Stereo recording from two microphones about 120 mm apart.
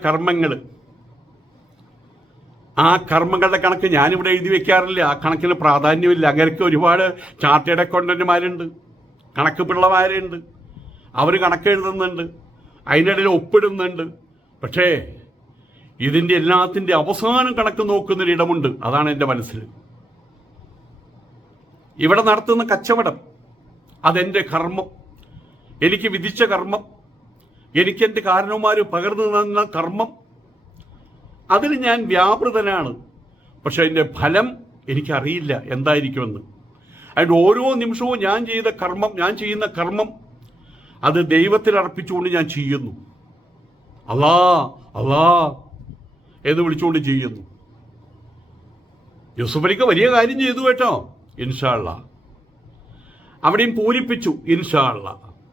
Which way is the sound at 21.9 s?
10° right (ahead or behind).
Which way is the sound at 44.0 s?
5° right (ahead or behind).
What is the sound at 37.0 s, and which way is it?
A man's voice, 15° right (ahead or behind).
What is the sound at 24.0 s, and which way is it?
A man's voice, 10° right (ahead or behind).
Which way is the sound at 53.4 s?
15° right (ahead or behind).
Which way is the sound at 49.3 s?
5° right (ahead or behind).